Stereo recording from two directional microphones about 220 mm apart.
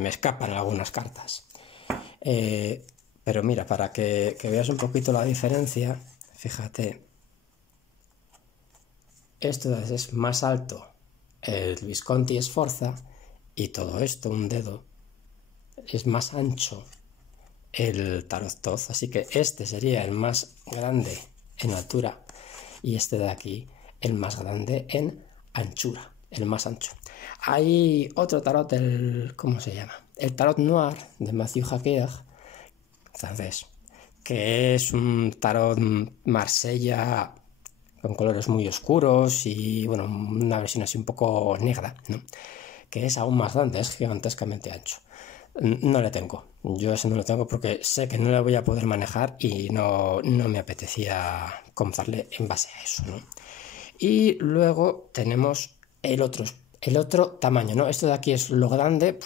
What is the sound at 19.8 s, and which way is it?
Speech, 30° left (ahead or behind).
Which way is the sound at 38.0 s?
25° left (ahead or behind).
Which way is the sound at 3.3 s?
35° left (ahead or behind).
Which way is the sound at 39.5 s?
30° left (ahead or behind).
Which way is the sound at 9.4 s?
15° left (ahead or behind).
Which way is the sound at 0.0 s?
35° left (ahead or behind).